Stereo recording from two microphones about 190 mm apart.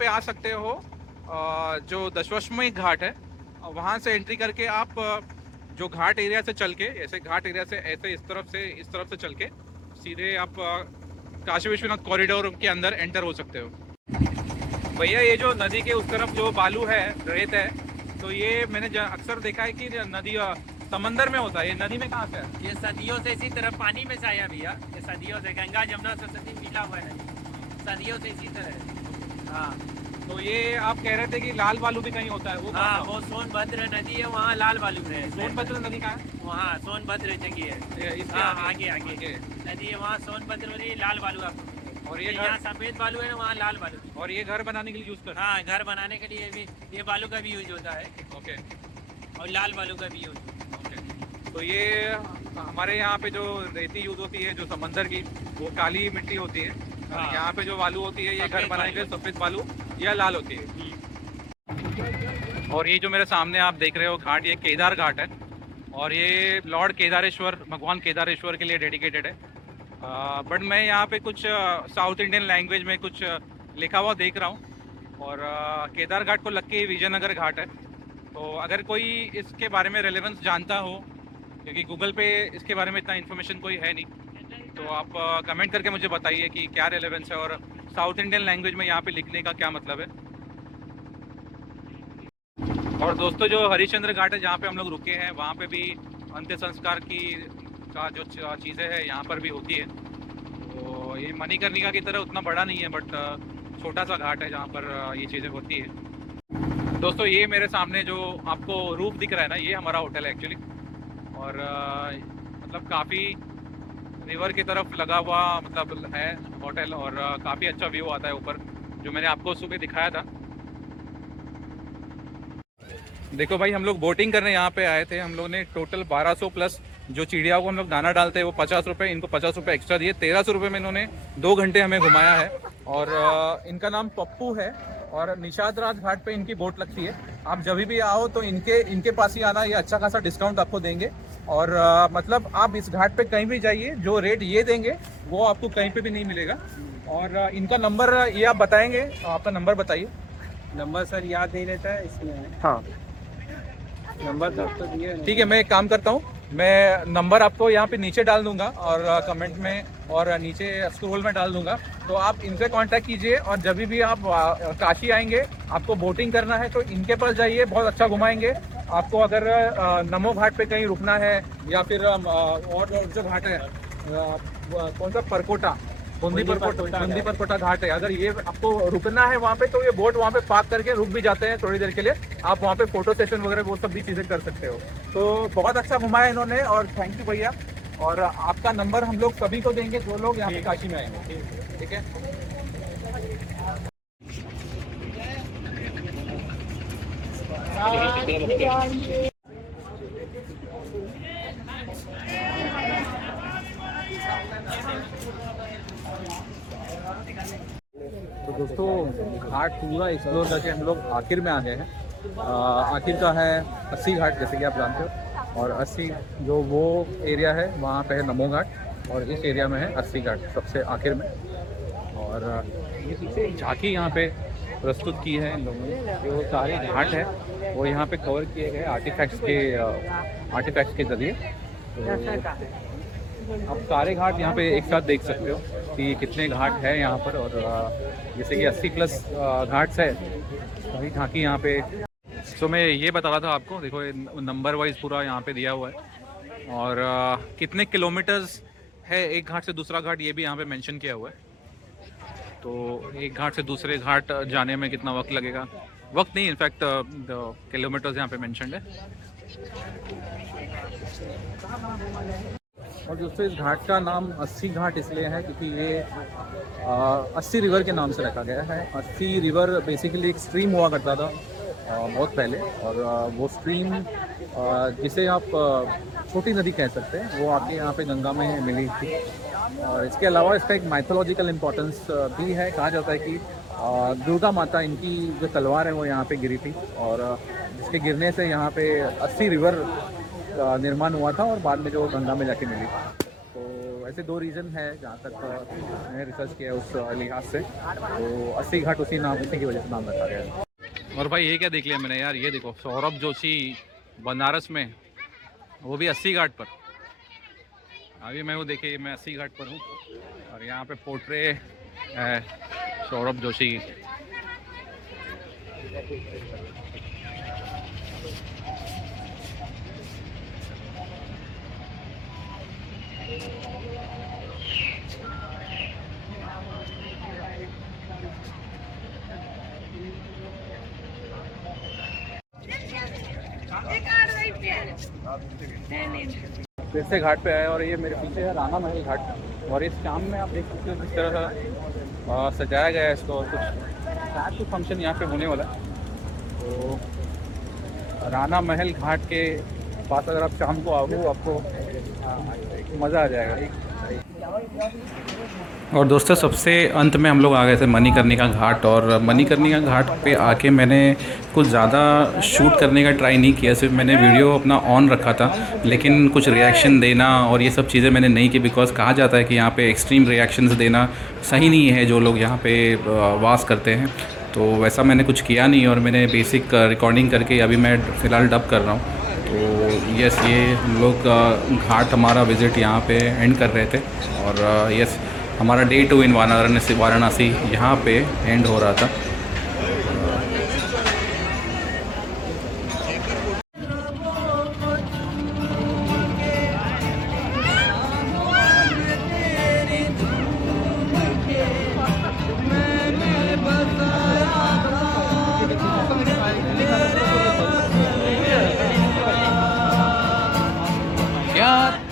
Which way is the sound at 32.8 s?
20° left (ahead or behind).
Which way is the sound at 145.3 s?
30° left (ahead or behind).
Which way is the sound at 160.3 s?
5° right (ahead or behind).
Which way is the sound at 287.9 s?
15° right (ahead or behind).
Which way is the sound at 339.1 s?
15° right (ahead or behind).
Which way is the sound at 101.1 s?
15° right (ahead or behind).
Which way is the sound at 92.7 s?
20° left (ahead or behind).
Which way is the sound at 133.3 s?
5° right (ahead or behind).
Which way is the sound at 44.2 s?
Centre (ahead or behind).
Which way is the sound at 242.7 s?
10° right (ahead or behind).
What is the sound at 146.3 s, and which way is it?
Speech, 60° left (ahead or behind).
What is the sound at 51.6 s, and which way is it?
Speech, 10° left (ahead or behind).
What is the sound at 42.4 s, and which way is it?
Speech, 25° left (ahead or behind).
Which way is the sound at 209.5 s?
15° left (ahead or behind).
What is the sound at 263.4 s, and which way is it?
Speech, 20° right (ahead or behind).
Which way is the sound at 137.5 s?
10° right (ahead or behind).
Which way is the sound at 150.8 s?
5° left (ahead or behind).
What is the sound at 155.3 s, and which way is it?
Speech, 20° right (ahead or behind).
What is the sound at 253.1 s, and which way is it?
Speech, 10° right (ahead or behind).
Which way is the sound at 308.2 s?
10° right (ahead or behind).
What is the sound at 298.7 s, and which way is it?
Speech, 15° right (ahead or behind).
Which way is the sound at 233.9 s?
5° left (ahead or behind).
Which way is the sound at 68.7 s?
10° right (ahead or behind).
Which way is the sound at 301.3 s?
15° right (ahead or behind).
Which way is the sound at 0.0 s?
15° right (ahead or behind).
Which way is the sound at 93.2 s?
10° right (ahead or behind).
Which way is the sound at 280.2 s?
15° right (ahead or behind).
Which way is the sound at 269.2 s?
20° right (ahead or behind).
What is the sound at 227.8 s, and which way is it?
Speech, centre (ahead or behind).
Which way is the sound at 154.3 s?
5° left (ahead or behind).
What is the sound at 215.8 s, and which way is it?
Speech, 15° left (ahead or behind).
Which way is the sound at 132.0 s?
30° right (ahead or behind).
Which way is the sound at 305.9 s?
15° right (ahead or behind).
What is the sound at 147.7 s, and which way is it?
Speech, 20° left (ahead or behind).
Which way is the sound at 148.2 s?
5° right (ahead or behind).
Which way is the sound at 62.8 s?
10° right (ahead or behind).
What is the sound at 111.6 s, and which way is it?
Speech, 10° right (ahead or behind).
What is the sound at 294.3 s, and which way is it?
Speech, 15° right (ahead or behind).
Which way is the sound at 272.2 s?
15° right (ahead or behind).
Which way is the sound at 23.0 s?
20° left (ahead or behind).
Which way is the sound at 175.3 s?
15° right (ahead or behind).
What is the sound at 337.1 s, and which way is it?
Speech, 10° right (ahead or behind).